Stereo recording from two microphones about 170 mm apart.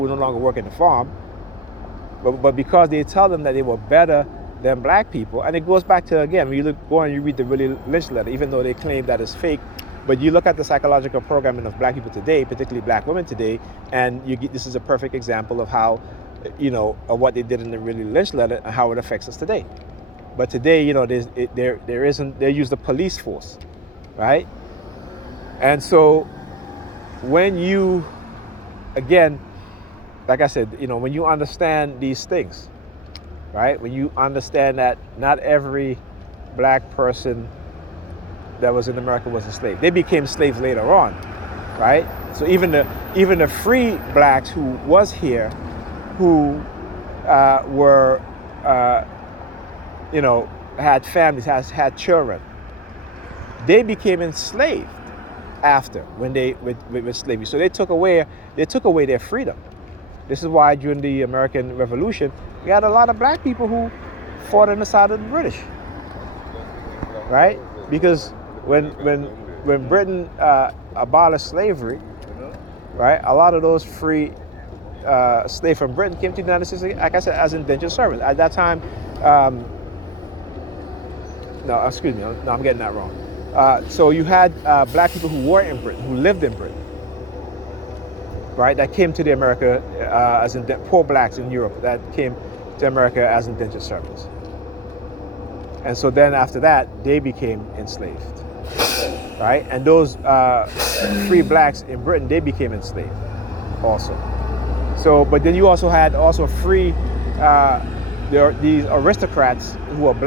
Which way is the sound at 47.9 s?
30° right (ahead or behind).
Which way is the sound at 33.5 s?
55° right (ahead or behind).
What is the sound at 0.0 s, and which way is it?
Speech, 55° right (ahead or behind).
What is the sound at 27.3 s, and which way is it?
Speech, 55° right (ahead or behind).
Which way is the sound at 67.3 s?
55° right (ahead or behind).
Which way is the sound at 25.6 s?
60° right (ahead or behind).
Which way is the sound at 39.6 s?
55° right (ahead or behind).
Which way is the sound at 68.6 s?
65° right (ahead or behind).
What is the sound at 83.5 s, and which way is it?
Speech, 55° right (ahead or behind).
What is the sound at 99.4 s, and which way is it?
Speech, 50° right (ahead or behind).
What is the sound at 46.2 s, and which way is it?
Speech, 30° right (ahead or behind).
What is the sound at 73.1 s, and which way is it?
Speech, 50° right (ahead or behind).